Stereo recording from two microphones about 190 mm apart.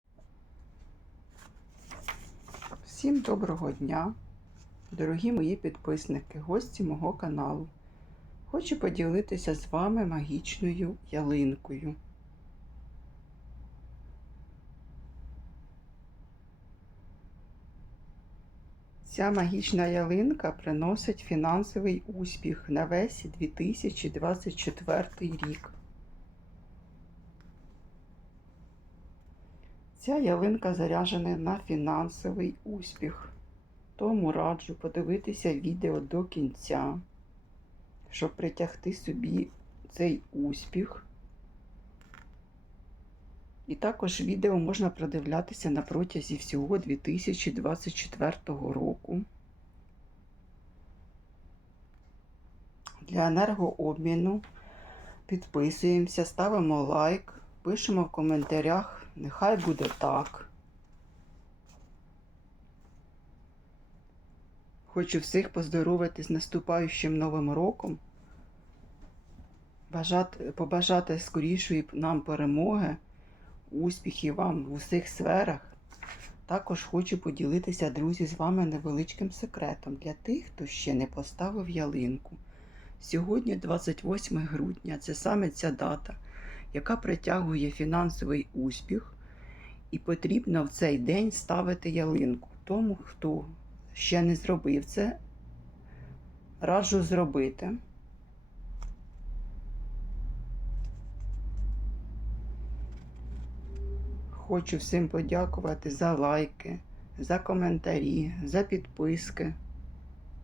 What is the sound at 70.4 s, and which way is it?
Speech, 5° left (ahead or behind).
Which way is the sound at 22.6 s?
5° left (ahead or behind).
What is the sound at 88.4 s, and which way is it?
Speech, 5° left (ahead or behind).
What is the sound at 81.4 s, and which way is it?
Speech, 5° left (ahead or behind).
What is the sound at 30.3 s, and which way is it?
Speech, 10° left (ahead or behind).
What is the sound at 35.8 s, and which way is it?
Speech, 10° left (ahead or behind).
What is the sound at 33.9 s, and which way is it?
Speech, 10° left (ahead or behind).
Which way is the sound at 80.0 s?
30° right (ahead or behind).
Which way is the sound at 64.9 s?
5° left (ahead or behind).